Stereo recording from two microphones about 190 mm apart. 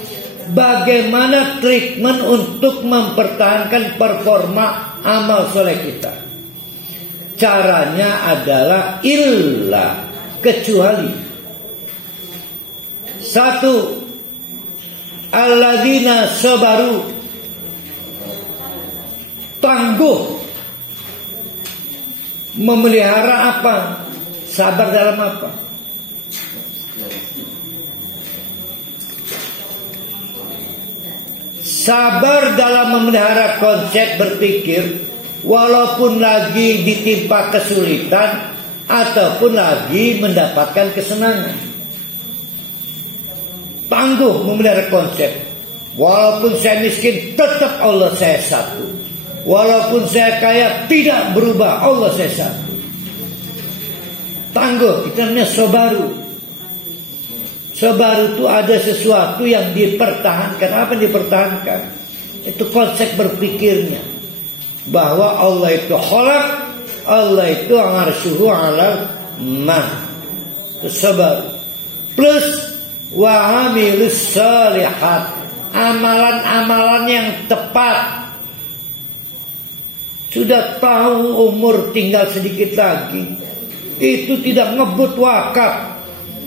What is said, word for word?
Bagaimana treatment untuk mempertahankan performa amal soleh kita? Caranya adalah illa, kecuali satu, alladzina sabaru, tangguh memelihara apa? Sabar dalam apa? Sabar dalam memelihara konsep berpikir, walaupun lagi ditimpa kesulitan ataupun lagi mendapatkan kesenangan. Tangguh memelihara konsep, walaupun saya miskin tetap Allah saya satu, walaupun saya kaya tidak berubah Allah saya satu. Tangguh, itu namanya sobaru. Sobaru itu ada sesuatu yang dipertahankan. Apa yang dipertahankan? Itu konsep berpikirnya, bahwa Allah itu khalaq, Allah itu arshuhu alal ma. Itu sobaru. Plus wa amilus shalihat, amalan-amalan yang tepat. Sudah tahu umur tinggal sedikit lagi, itu tidak ngebut wakaf,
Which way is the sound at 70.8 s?
40° right (ahead or behind).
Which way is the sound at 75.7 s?
45° right (ahead or behind).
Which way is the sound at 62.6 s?
40° right (ahead or behind).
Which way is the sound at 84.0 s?
45° right (ahead or behind).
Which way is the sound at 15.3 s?
40° right (ahead or behind).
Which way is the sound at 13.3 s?
40° right (ahead or behind).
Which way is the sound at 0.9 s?
40° right (ahead or behind).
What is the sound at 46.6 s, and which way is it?
A man's voice, 40° right (ahead or behind).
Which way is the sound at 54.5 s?
40° right (ahead or behind).